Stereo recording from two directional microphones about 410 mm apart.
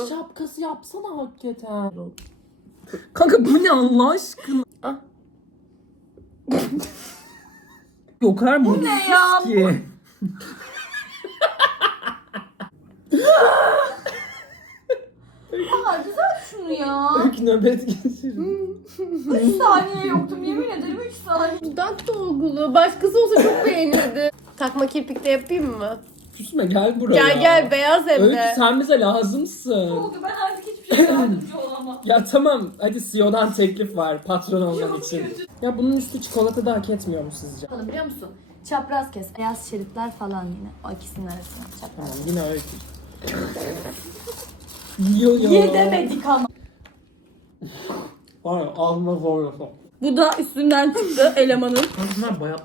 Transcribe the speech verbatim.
Şapkası yapsana hakikaten. Kanka bu ne Allah aşkına? Ah. O kadar mı? Bu ne ya? Ki? Aa güzel şunu ya. Öykü nöbet geçirin. üç saniye yoktum yemin ederim üç saniye. Dudak dolgulu. Başkası olsa çok beğenirdi. Takma kirpik de yapayım mı? Küsme gel buraya. Gel gel beyaz hem de. Öykü sen bize lazımsın. Oldu ben artık hiçbir şey yardımcı olamam. Ya tamam hadi C E O'dan teklif var patron olman için. Ya bunun üstü çikolata da hak etmiyor mu sizce? Oğlum biliyor musun? Çapraz kes. Beyaz şeritler falan yine. O ikisinin arasında çapraz. Tamam yine Öykü. Yo yo. Ye demedik ama. Var ya alma zorlasa. Bu da üstünden çıktı elemanın. Bunlar bayağı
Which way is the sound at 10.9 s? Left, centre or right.
Centre.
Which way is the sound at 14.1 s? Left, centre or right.
Centre.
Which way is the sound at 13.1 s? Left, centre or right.
Centre.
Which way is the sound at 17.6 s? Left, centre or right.
Centre.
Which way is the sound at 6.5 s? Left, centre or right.
Centre.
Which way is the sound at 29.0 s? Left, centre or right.
Centre.